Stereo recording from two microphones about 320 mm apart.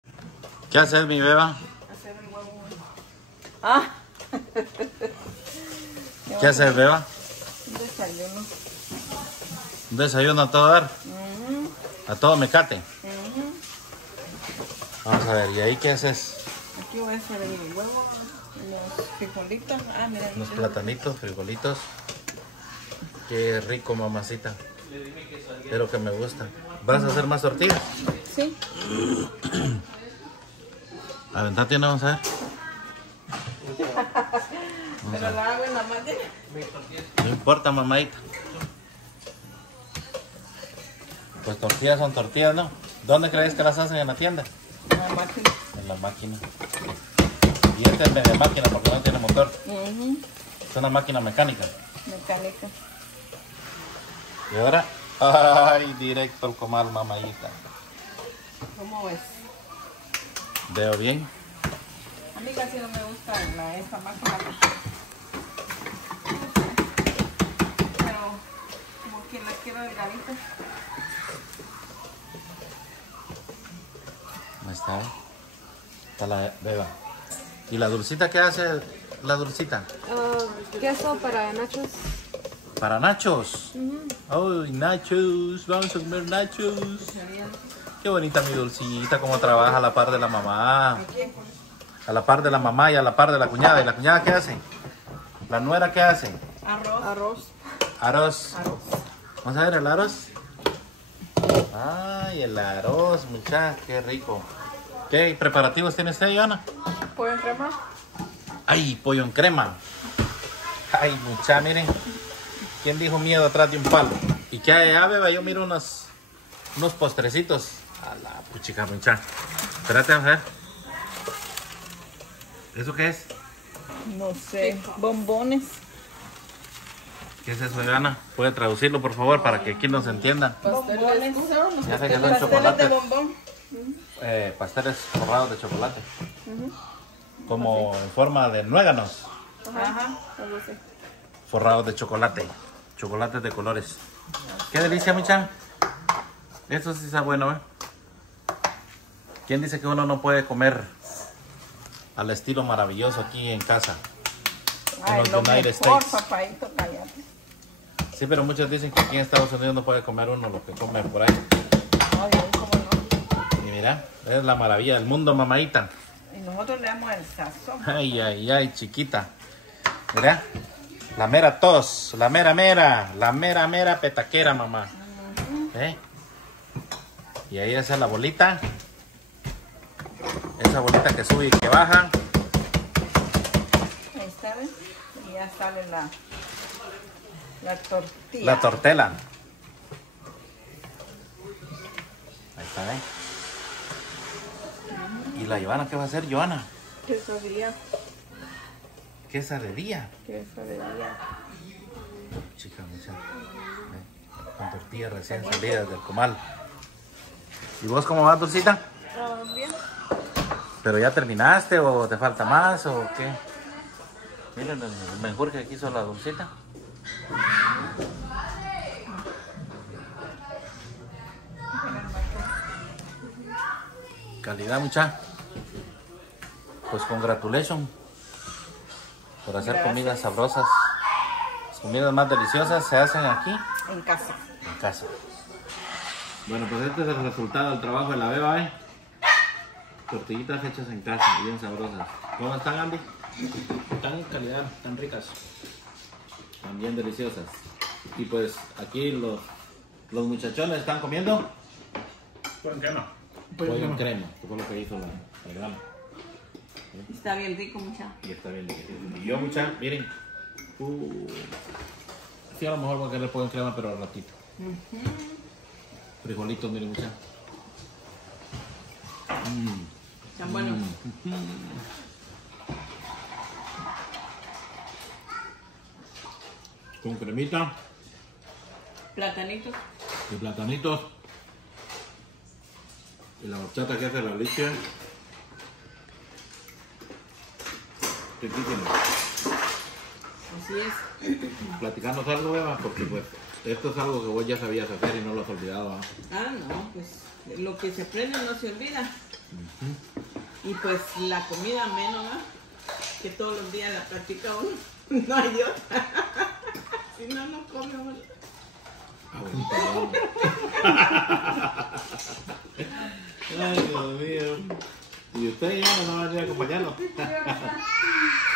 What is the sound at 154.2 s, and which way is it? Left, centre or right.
Finger snapping, centre.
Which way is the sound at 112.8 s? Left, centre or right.
Centre.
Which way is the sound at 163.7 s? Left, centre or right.
Left.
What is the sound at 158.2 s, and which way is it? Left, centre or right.
Speech, left.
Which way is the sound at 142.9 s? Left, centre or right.
Centre.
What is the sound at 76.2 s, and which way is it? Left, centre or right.
Speech, centre.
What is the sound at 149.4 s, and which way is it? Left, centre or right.
Speech, centre.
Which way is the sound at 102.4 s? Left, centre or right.
Centre.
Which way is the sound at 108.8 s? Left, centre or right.
Centre.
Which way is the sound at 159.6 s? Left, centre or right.
Left.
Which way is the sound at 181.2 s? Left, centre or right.
Centre.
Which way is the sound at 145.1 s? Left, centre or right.
Centre.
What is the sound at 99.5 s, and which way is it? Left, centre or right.
A man's voice, centre.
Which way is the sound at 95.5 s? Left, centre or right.
Centre.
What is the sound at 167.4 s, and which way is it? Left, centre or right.
A man's voice, left.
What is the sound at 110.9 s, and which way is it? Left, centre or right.
A man's voice, centre.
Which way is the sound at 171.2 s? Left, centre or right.
Centre.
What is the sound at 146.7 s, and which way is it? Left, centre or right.
Speech, centre.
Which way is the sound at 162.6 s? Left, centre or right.
Centre.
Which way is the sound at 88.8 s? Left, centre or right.
Centre.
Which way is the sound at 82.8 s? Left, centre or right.
Centre.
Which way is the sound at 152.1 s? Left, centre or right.
Centre.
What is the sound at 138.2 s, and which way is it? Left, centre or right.
Speech, left.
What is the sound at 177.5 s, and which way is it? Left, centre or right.
Speech, centre.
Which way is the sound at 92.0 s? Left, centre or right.
Centre.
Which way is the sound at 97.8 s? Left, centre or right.
Centre.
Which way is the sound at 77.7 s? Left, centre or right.
Centre.